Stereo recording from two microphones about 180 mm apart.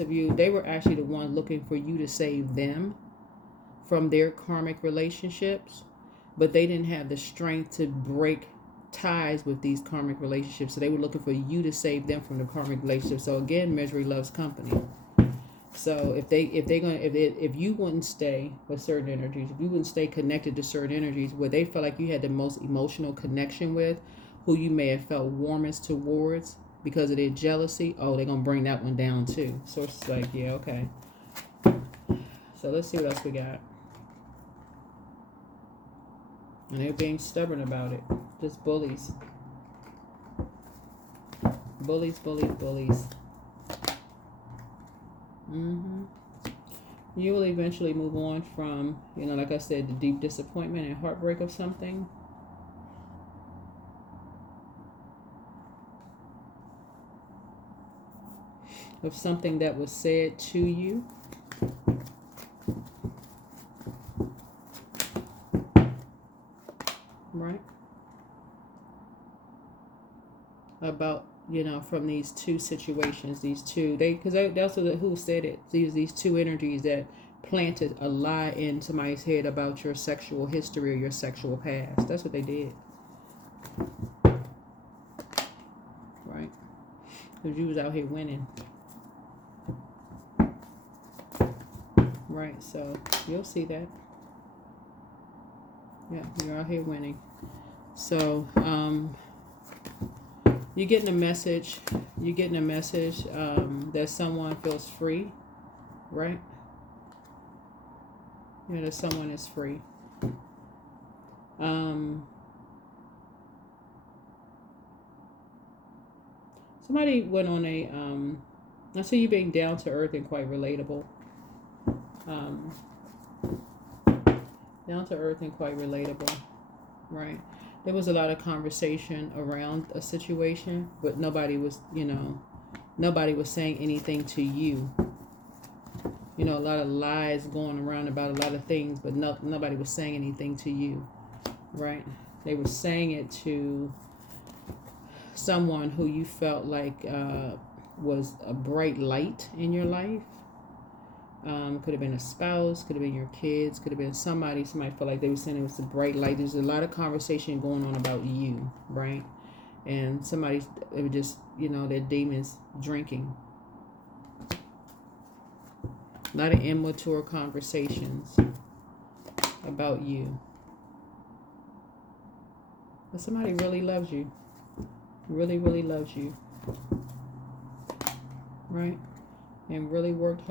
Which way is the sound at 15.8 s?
45° left (ahead or behind).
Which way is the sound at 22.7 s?
45° left (ahead or behind).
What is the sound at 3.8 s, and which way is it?
Speech, 50° left (ahead or behind).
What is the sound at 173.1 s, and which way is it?
Speech, 45° left (ahead or behind).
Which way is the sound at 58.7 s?
45° left (ahead or behind).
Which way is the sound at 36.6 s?
45° left (ahead or behind).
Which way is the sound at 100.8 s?
45° left (ahead or behind).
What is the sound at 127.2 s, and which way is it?
Speech, 45° left (ahead or behind).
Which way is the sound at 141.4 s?
25° left (ahead or behind).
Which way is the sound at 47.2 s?
40° left (ahead or behind).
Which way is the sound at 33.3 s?
40° left (ahead or behind).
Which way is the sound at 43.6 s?
20° left (ahead or behind).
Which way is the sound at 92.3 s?
45° left (ahead or behind).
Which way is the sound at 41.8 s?
40° left (ahead or behind).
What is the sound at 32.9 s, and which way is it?
Speech, 15° left (ahead or behind).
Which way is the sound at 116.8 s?
45° left (ahead or behind).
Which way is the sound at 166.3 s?
55° left (ahead or behind).